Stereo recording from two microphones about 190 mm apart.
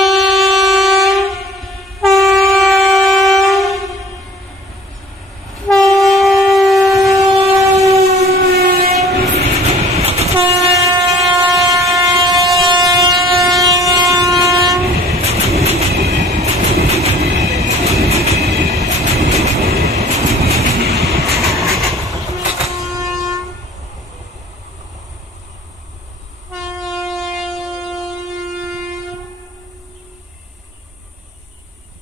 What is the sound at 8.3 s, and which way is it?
Train, 55° right (ahead or behind).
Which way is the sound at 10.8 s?
15° right (ahead or behind).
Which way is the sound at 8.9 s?
35° right (ahead or behind).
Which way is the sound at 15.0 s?
35° right (ahead or behind).